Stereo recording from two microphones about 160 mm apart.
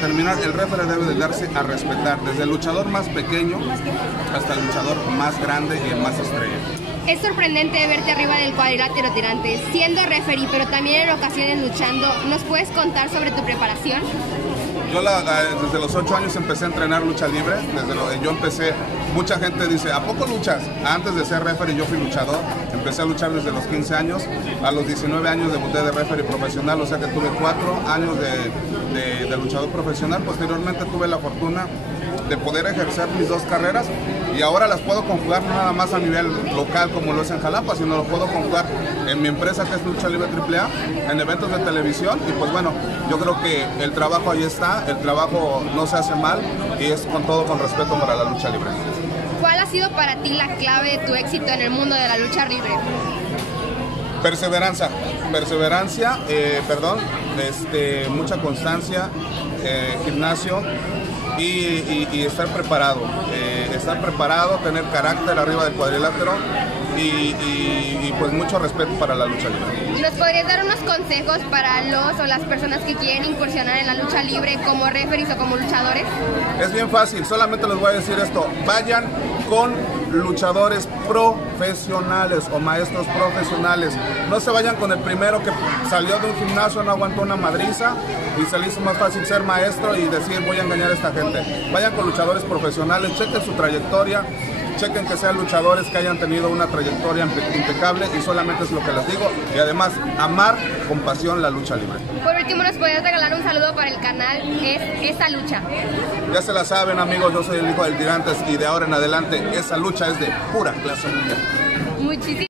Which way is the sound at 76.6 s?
5° left (ahead or behind).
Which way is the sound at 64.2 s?
5° left (ahead or behind).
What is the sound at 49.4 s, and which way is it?
Speech, 55° right (ahead or behind).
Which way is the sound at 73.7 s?
65° right (ahead or behind).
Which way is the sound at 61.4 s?
Centre (ahead or behind).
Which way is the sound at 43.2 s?
Centre (ahead or behind).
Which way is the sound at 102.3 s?
65° right (ahead or behind).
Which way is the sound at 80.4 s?
5° left (ahead or behind).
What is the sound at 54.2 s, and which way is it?
A man's voice, centre (ahead or behind).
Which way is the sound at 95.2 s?
10° left (ahead or behind).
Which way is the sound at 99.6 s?
5° left (ahead or behind).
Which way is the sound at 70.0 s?
65° right (ahead or behind).